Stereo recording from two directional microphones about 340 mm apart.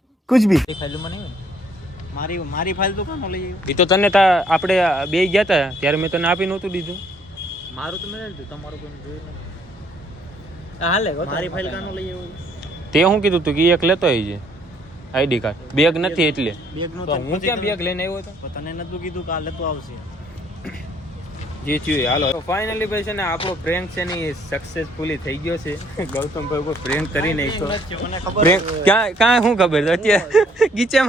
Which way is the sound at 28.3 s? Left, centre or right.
Centre.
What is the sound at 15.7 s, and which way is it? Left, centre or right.
Speech, centre.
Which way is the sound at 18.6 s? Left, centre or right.
Left.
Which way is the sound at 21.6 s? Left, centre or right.
Centre.